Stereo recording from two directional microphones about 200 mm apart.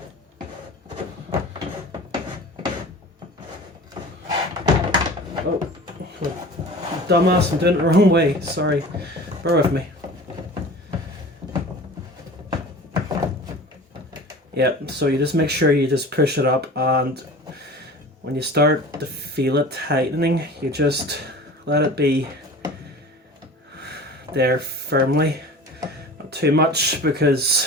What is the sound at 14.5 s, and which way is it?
Speech, 55° right (ahead or behind).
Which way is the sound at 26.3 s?
55° right (ahead or behind).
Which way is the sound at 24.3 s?
55° right (ahead or behind).